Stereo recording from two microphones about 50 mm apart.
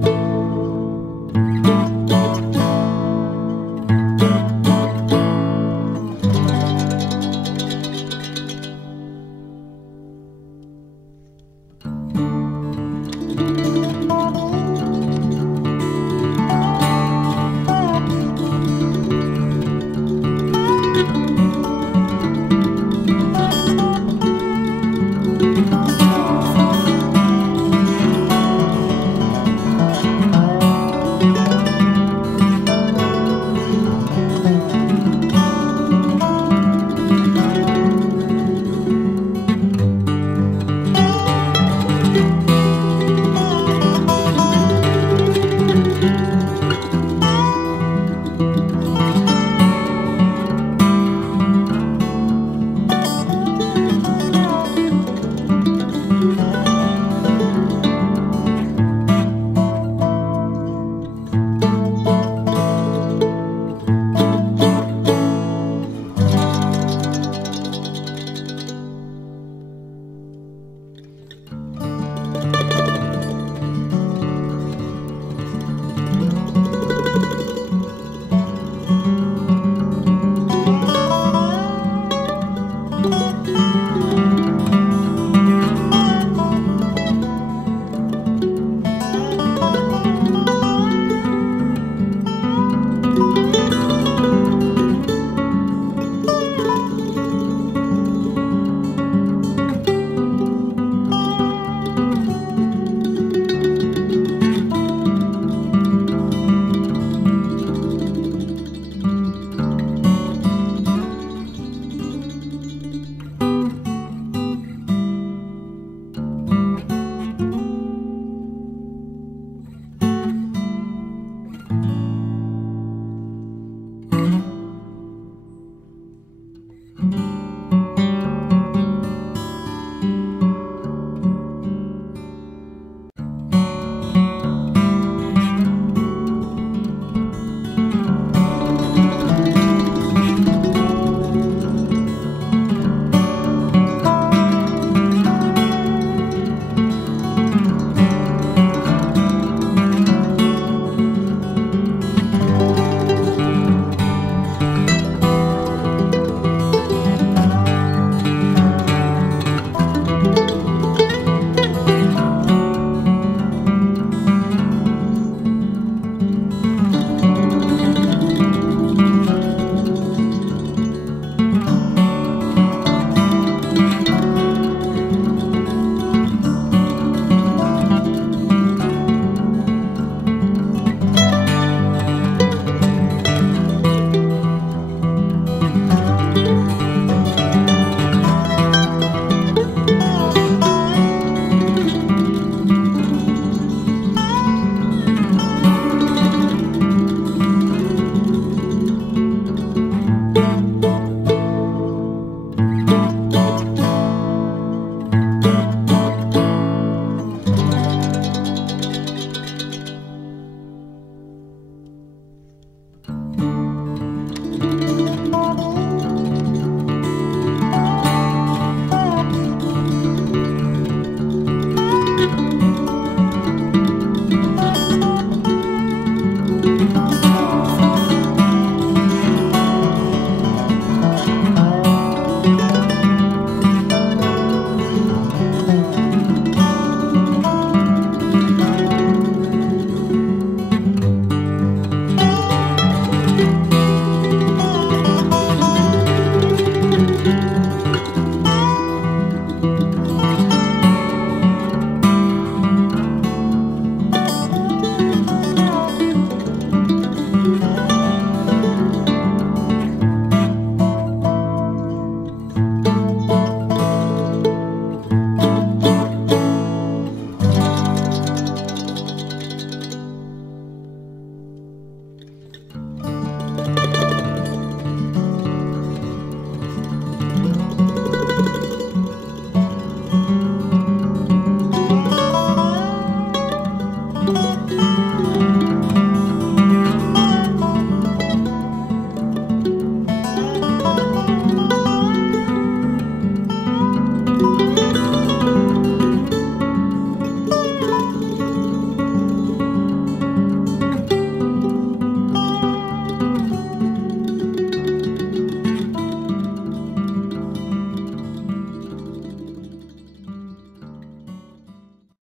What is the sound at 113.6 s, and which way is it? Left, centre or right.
Music, left.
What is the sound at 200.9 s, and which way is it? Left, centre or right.
Music, left.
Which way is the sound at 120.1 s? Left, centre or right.
Left.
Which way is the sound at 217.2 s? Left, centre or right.
Left.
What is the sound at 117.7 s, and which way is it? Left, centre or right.
Guitar, left.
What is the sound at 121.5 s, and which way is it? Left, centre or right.
Music, centre.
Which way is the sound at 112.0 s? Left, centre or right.
Right.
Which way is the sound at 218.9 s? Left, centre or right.
Left.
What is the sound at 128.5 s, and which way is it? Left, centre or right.
Music, left.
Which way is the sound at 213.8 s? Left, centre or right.
Left.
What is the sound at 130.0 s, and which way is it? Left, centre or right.
Music, left.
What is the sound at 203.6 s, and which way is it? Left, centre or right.
Music, left.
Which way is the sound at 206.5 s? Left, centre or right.
Left.